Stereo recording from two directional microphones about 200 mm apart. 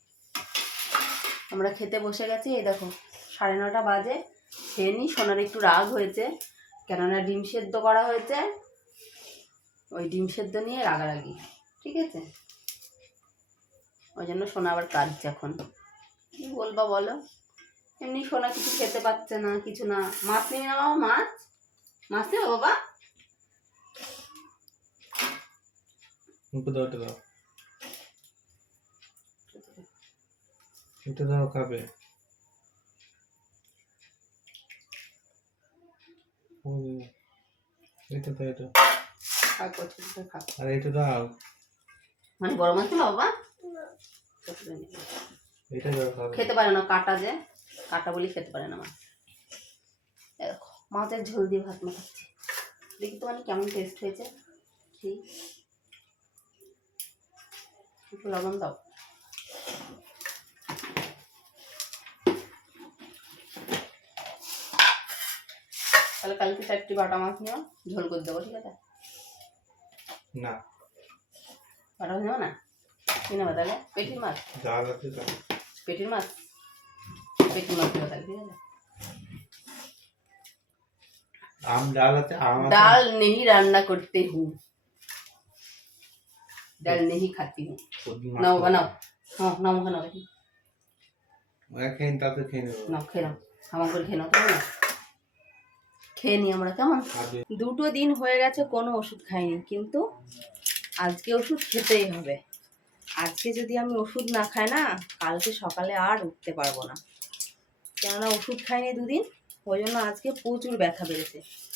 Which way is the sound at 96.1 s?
15° left (ahead or behind).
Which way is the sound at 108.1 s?
Centre (ahead or behind).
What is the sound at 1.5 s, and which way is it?
Speech, 15° left (ahead or behind).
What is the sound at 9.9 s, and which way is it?
Speech, 15° left (ahead or behind).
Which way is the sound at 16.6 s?
15° left (ahead or behind).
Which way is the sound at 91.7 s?
50° right (ahead or behind).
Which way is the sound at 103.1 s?
Centre (ahead or behind).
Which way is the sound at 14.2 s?
10° left (ahead or behind).